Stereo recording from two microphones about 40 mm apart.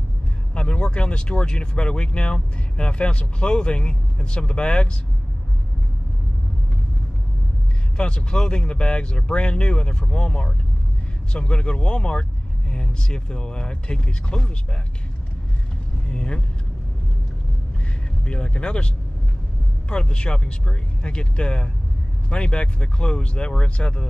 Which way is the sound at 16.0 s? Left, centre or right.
Left.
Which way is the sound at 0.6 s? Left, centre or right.
Left.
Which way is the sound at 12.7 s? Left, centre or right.
Left.